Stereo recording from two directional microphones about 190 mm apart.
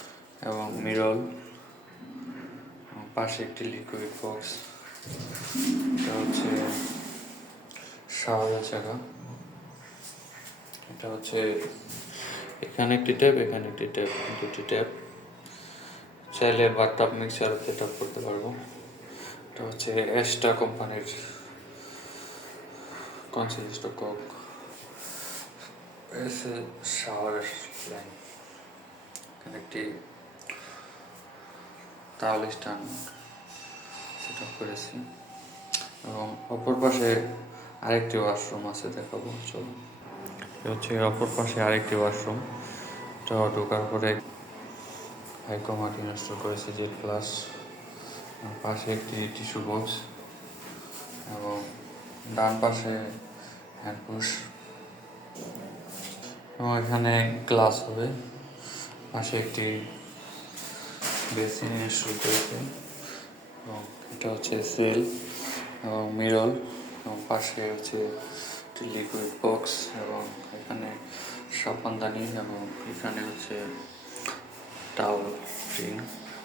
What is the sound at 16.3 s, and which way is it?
Speech, 35° left (ahead or behind).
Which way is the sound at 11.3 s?
25° left (ahead or behind).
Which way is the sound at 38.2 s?
15° left (ahead or behind).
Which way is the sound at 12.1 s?
40° left (ahead or behind).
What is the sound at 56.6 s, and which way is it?
Speech, 20° left (ahead or behind).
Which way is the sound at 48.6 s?
20° left (ahead or behind).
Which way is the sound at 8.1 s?
20° left (ahead or behind).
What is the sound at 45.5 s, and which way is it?
Speech, 20° left (ahead or behind).